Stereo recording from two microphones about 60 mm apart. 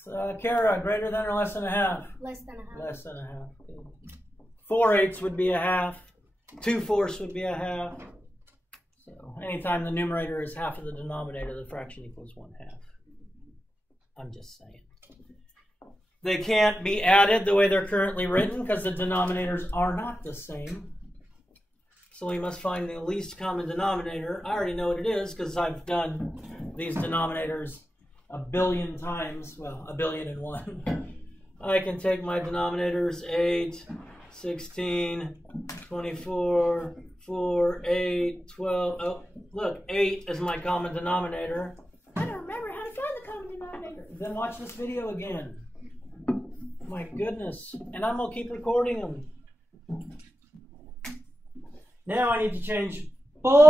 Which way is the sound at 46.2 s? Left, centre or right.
Centre.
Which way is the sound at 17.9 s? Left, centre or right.
Left.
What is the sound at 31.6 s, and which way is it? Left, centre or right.
Speech, left.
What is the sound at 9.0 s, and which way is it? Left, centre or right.
Speech, left.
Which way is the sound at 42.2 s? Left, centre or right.
Left.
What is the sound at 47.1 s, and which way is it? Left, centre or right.
Speech, left.